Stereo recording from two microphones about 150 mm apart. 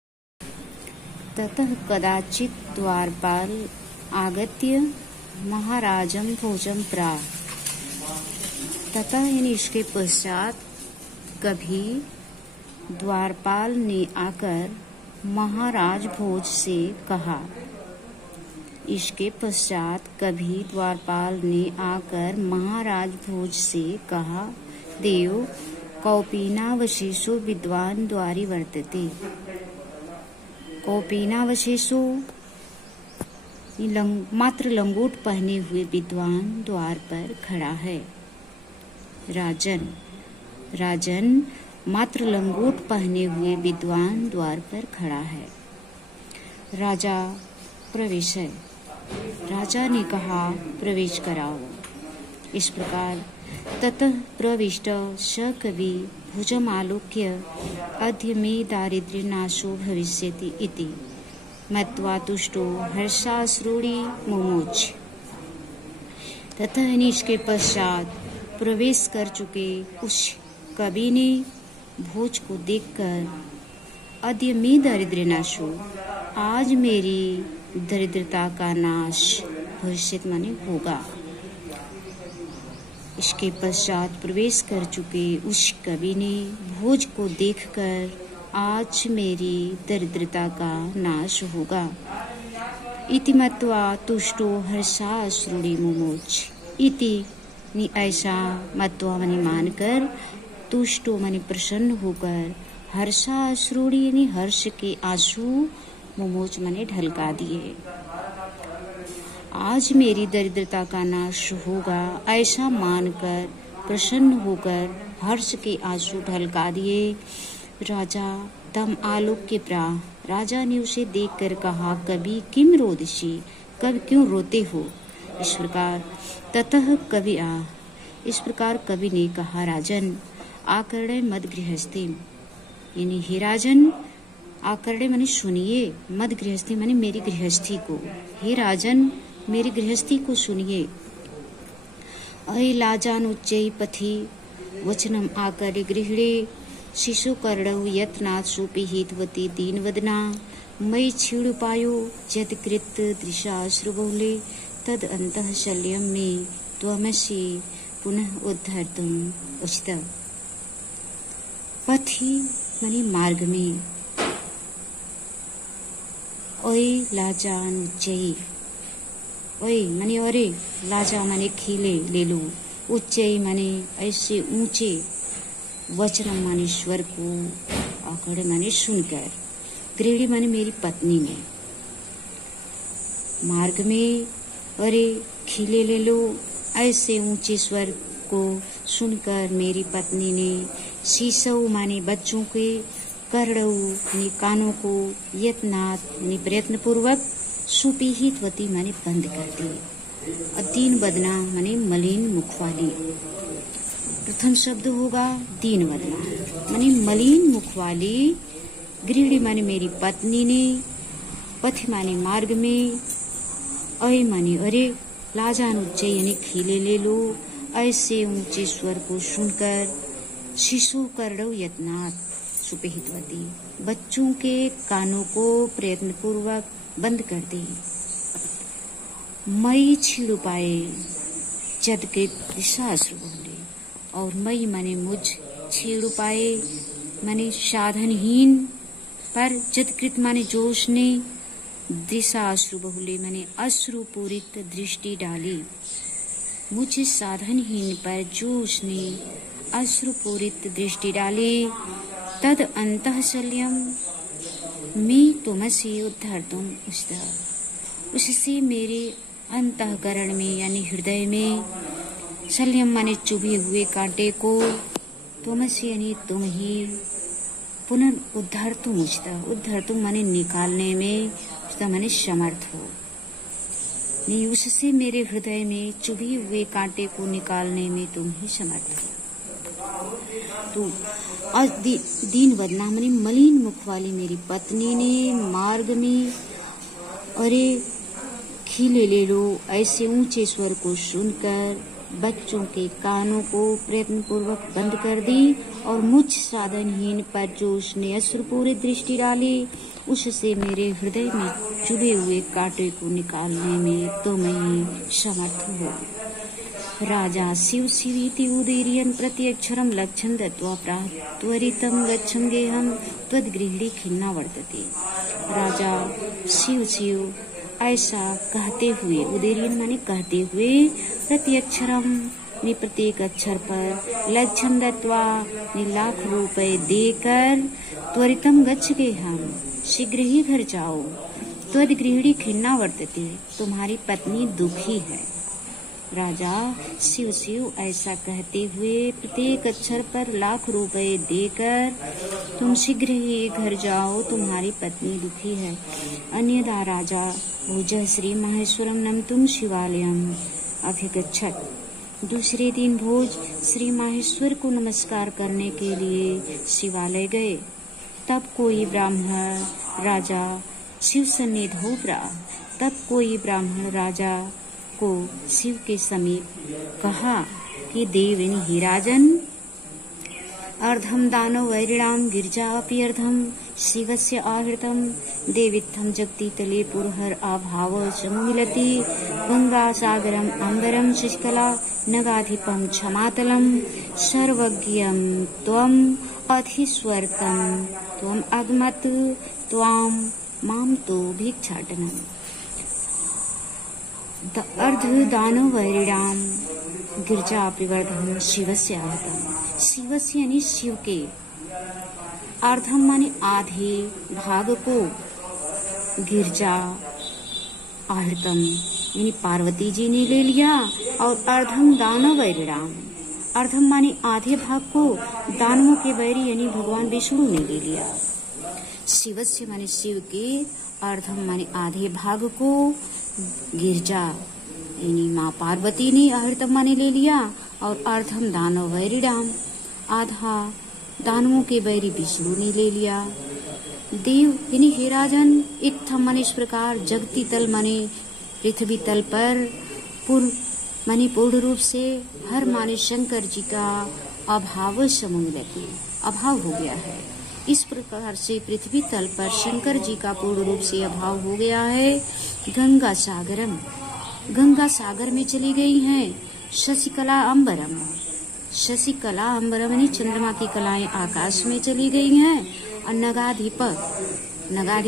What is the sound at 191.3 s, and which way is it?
Speech, 45° left (ahead or behind).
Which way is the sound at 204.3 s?
60° left (ahead or behind).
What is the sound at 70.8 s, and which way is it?
Speech, 45° left (ahead or behind).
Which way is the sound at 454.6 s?
50° left (ahead or behind).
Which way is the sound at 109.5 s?
45° left (ahead or behind).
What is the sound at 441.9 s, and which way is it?
A woman's voice, 55° left (ahead or behind).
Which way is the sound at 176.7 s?
45° left (ahead or behind).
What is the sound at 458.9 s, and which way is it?
A woman's voice, 50° left (ahead or behind).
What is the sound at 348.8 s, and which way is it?
A woman's voice, 45° left (ahead or behind).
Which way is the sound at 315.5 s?
45° left (ahead or behind).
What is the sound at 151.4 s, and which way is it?
Speech, 50° left (ahead or behind).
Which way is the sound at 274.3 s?
50° left (ahead or behind).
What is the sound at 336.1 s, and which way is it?
Speech, 45° left (ahead or behind).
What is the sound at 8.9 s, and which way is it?
Speech, 45° left (ahead or behind).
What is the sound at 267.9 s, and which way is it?
Speech, 50° left (ahead or behind).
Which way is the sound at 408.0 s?
55° left (ahead or behind).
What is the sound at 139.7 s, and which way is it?
Speech, 45° left (ahead or behind).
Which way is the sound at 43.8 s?
50° left (ahead or behind).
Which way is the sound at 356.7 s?
45° left (ahead or behind).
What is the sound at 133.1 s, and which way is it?
A woman's voice, 50° left (ahead or behind).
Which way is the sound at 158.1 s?
50° left (ahead or behind).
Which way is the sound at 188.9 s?
45° left (ahead or behind).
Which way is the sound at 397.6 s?
50° left (ahead or behind).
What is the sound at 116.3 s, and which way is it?
A woman's voice, 40° left (ahead or behind).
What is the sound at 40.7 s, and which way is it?
A woman's voice, 50° left (ahead or behind).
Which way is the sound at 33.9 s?
45° left (ahead or behind).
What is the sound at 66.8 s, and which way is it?
Speech, 45° left (ahead or behind).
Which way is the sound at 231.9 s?
45° left (ahead or behind).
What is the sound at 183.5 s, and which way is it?
Speech, 45° left (ahead or behind).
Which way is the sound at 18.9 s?
45° left (ahead or behind).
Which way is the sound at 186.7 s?
45° left (ahead or behind).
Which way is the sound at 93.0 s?
45° left (ahead or behind).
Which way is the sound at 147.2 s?
50° left (ahead or behind).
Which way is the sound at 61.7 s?
45° left (ahead or behind).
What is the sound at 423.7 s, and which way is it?
Speech, centre (ahead or behind).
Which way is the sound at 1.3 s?
45° left (ahead or behind).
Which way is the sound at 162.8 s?
50° left (ahead or behind).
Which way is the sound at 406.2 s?
50° left (ahead or behind).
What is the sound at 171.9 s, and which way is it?
Speech, 45° left (ahead or behind).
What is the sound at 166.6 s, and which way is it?
Speech, 50° left (ahead or behind).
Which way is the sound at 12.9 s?
45° left (ahead or behind).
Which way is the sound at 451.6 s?
55° left (ahead or behind).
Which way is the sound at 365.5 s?
45° left (ahead or behind).